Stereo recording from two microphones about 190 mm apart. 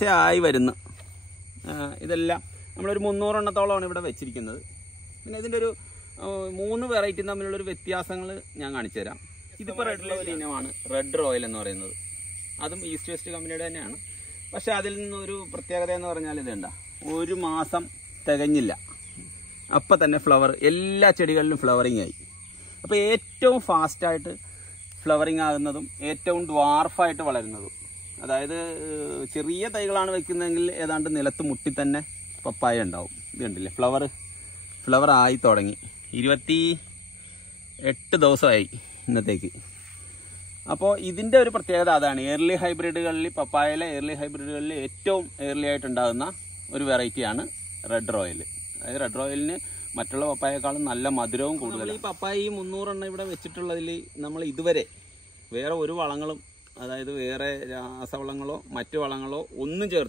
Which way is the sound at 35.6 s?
35° left (ahead or behind).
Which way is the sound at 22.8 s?
15° left (ahead or behind).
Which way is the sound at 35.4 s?
50° left (ahead or behind).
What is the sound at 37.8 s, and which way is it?
Speech, 30° left (ahead or behind).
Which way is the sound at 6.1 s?
Centre (ahead or behind).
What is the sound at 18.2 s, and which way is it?
Speech, 15° left (ahead or behind).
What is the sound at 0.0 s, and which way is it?
Speech, 30° left (ahead or behind).